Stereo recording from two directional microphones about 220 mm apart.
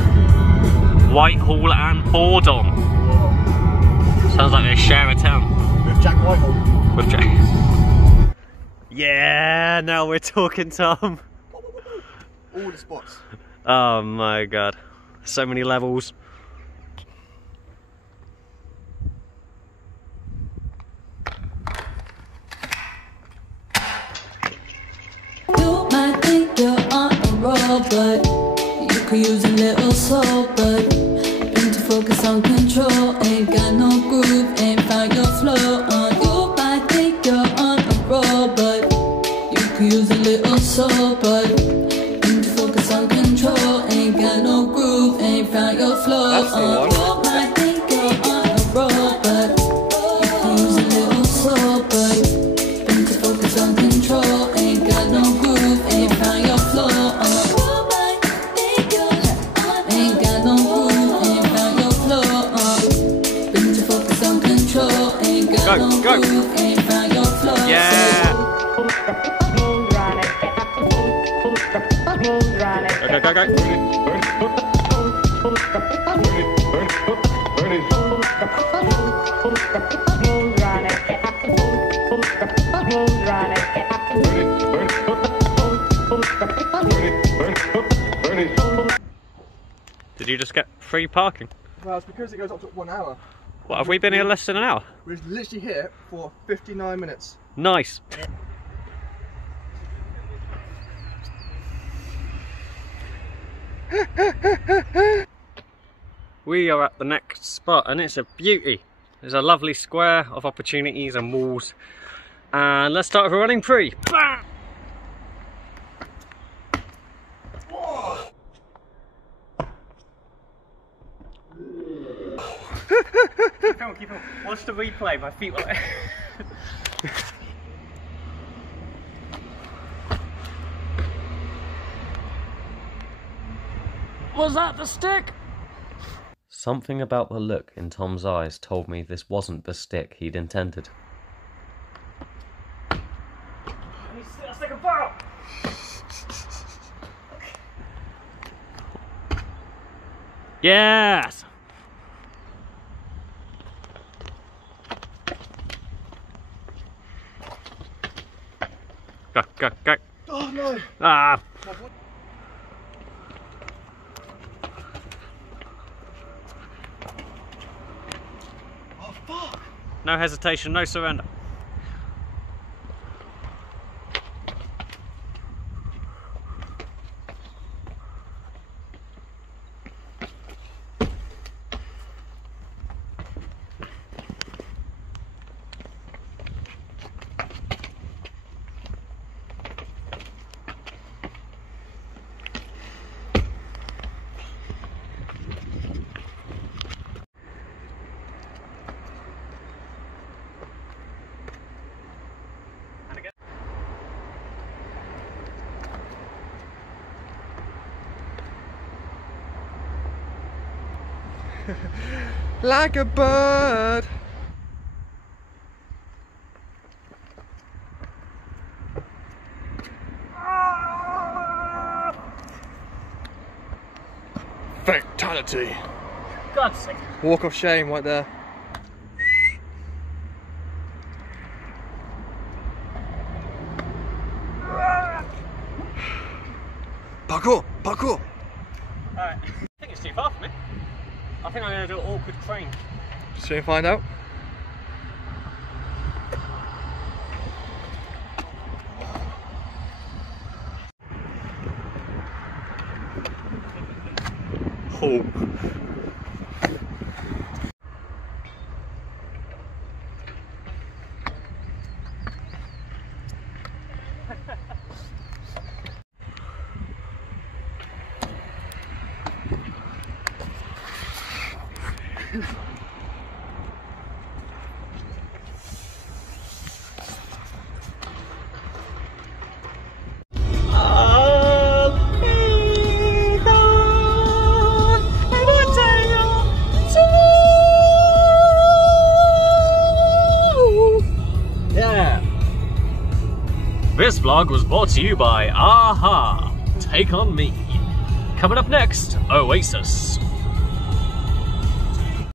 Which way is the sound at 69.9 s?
Centre (ahead or behind).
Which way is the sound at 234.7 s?
5° left (ahead or behind).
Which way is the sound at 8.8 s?
10° right (ahead or behind).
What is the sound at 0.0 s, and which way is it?
Music, centre (ahead or behind).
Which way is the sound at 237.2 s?
Centre (ahead or behind).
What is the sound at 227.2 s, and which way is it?
Speech, 10° left (ahead or behind).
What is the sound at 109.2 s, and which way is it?
Speech, 5° right (ahead or behind).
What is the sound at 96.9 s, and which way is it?
Speech, 5° left (ahead or behind).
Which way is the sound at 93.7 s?
Centre (ahead or behind).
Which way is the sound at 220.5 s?
5° left (ahead or behind).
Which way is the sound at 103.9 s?
5° left (ahead or behind).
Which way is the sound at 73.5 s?
Centre (ahead or behind).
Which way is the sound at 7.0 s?
Centre (ahead or behind).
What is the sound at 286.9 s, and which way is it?
Music, 20° left (ahead or behind).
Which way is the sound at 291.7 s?
20° left (ahead or behind).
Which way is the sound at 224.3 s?
5° left (ahead or behind).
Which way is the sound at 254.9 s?
15° left (ahead or behind).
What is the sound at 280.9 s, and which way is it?
Music, 25° left (ahead or behind).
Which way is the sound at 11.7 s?
10° left (ahead or behind).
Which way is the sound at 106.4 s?
5° right (ahead or behind).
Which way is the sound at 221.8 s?
Centre (ahead or behind).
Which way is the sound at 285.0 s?
10° left (ahead or behind).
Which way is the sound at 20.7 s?
Centre (ahead or behind).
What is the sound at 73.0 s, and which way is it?
Speech, 20° left (ahead or behind).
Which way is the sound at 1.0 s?
Centre (ahead or behind).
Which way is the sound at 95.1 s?
20° left (ahead or behind).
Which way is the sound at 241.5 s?
5° right (ahead or behind).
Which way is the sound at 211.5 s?
Centre (ahead or behind).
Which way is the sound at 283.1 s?
15° left (ahead or behind).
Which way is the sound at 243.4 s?
Centre (ahead or behind).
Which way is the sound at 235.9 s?
Centre (ahead or behind).